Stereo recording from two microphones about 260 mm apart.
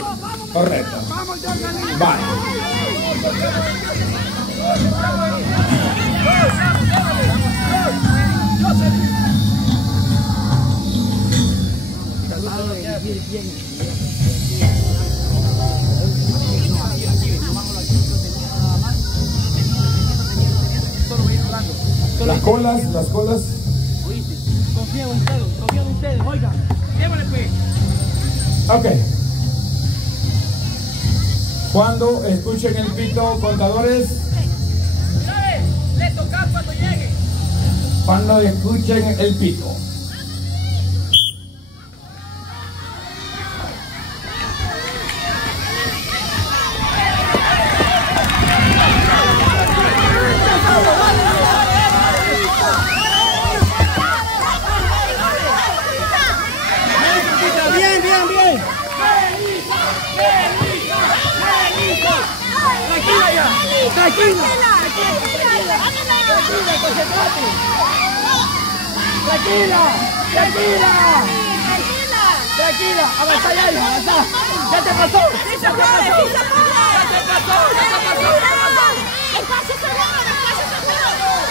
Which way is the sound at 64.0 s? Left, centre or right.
Right.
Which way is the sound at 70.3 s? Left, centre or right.
Right.